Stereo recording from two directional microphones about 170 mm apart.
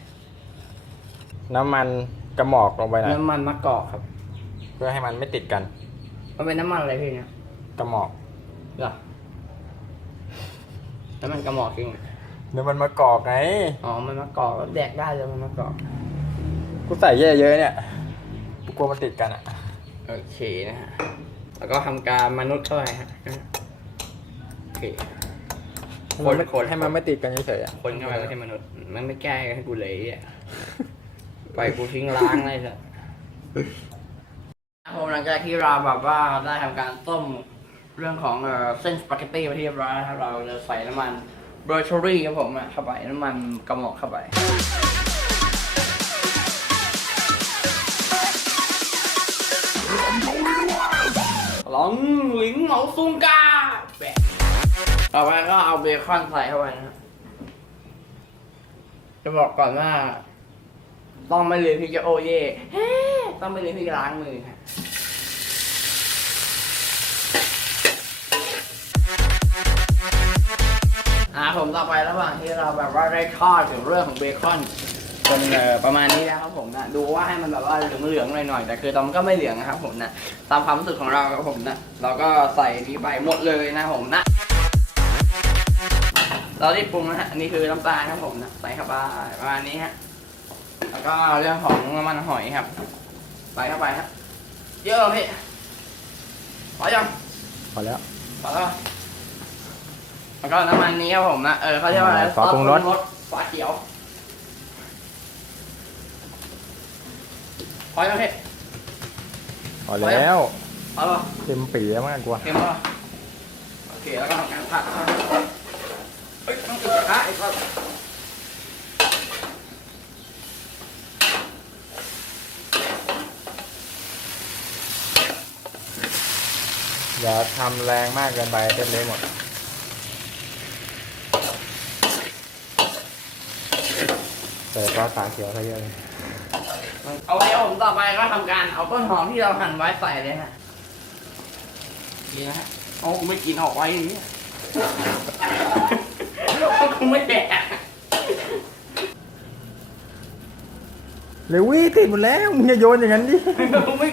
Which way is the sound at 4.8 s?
5° right (ahead or behind).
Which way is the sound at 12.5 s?
10° left (ahead or behind).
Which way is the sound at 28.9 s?
10° right (ahead or behind).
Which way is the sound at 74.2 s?
40° left (ahead or behind).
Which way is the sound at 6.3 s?
10° right (ahead or behind).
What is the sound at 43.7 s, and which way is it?
Speech, centre (ahead or behind).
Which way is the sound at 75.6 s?
45° left (ahead or behind).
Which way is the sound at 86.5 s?
Centre (ahead or behind).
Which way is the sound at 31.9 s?
10° right (ahead or behind).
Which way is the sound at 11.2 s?
15° right (ahead or behind).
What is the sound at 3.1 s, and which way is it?
Speech, 15° right (ahead or behind).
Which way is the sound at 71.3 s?
Centre (ahead or behind).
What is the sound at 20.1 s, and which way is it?
Speech, 10° right (ahead or behind).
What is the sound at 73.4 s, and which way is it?
Speech, 10° left (ahead or behind).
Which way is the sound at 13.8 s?
15° right (ahead or behind).